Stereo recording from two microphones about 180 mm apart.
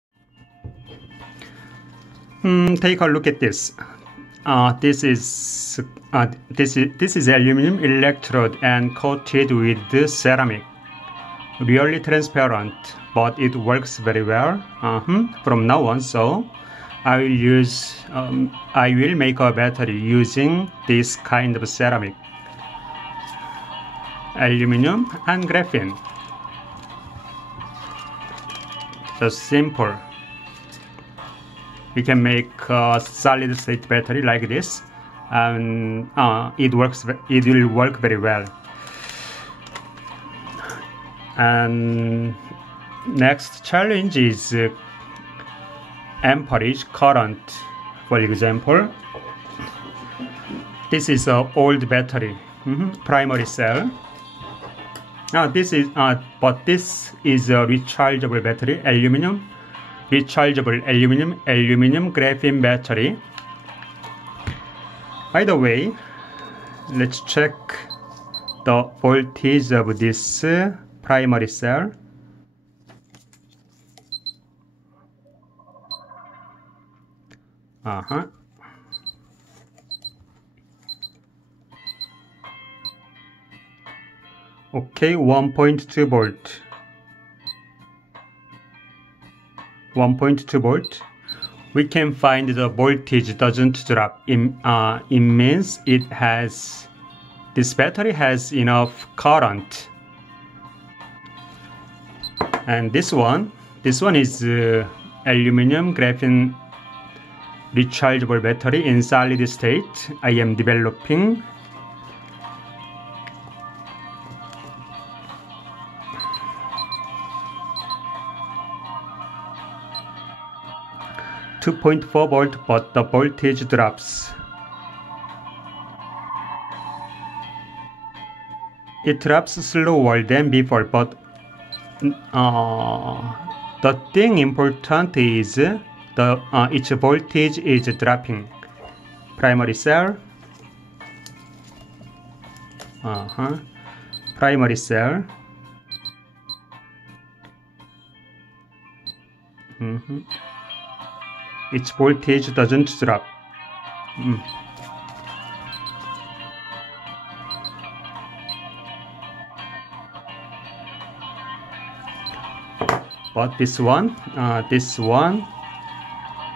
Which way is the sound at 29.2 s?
Centre (ahead or behind).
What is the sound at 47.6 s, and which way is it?
Music, 15° right (ahead or behind).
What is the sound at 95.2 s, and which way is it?
Speech, 5° left (ahead or behind).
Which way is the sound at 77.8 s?
Centre (ahead or behind).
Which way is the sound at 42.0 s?
5° left (ahead or behind).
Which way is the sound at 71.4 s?
5° right (ahead or behind).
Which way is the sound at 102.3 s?
5° right (ahead or behind).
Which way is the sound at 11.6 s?
5° left (ahead or behind).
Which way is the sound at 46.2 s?
Centre (ahead or behind).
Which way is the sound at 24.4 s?
Centre (ahead or behind).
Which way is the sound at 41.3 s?
20° left (ahead or behind).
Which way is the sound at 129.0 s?
5° right (ahead or behind).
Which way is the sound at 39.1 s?
5° left (ahead or behind).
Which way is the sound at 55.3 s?
10° left (ahead or behind).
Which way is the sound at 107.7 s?
Centre (ahead or behind).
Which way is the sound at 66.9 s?
5° right (ahead or behind).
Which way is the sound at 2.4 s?
Centre (ahead or behind).